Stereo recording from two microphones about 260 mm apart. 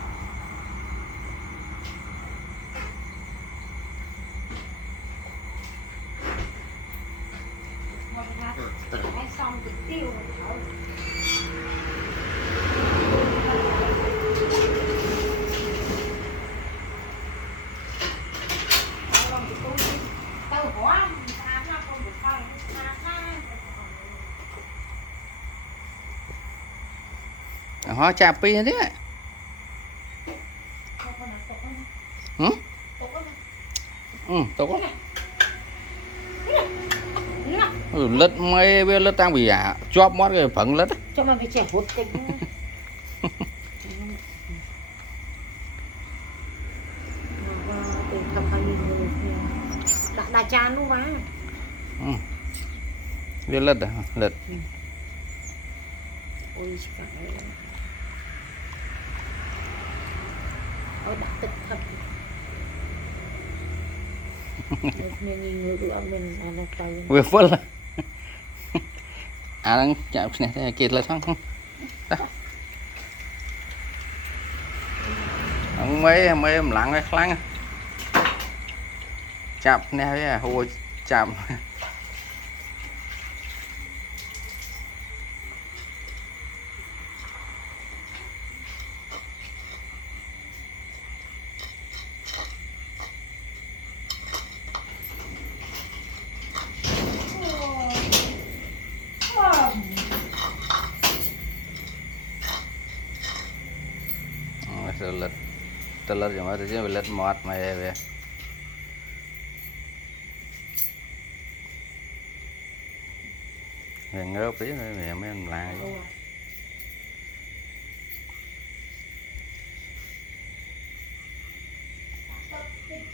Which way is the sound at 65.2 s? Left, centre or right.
Right.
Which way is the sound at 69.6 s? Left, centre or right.
Centre.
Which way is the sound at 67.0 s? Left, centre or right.
Centre.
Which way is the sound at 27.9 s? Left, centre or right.
Centre.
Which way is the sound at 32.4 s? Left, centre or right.
Centre.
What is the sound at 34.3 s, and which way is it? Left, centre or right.
Speech, right.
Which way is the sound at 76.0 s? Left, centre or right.
Centre.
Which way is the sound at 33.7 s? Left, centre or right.
Right.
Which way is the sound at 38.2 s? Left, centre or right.
Centre.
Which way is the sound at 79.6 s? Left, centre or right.
Centre.